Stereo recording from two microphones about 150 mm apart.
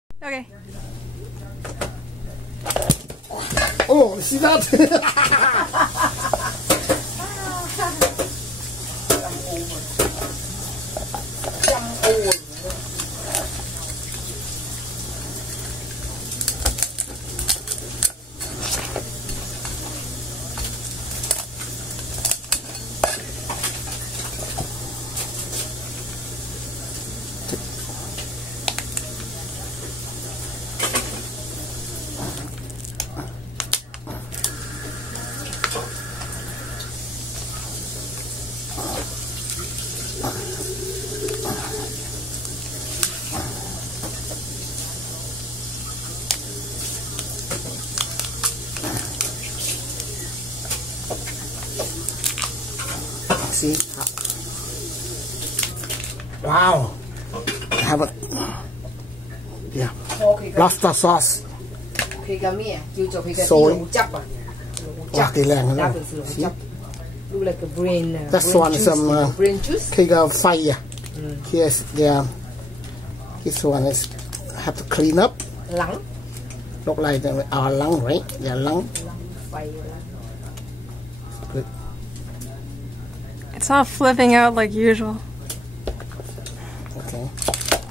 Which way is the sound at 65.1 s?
20° left (ahead or behind).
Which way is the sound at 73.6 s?
25° left (ahead or behind).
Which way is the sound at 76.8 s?
25° left (ahead or behind).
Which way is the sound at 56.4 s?
15° left (ahead or behind).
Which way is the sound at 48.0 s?
5° right (ahead or behind).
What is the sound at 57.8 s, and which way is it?
Dishes, 20° left (ahead or behind).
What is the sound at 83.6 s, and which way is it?
Speech, centre (ahead or behind).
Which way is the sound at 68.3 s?
25° left (ahead or behind).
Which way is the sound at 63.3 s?
25° left (ahead or behind).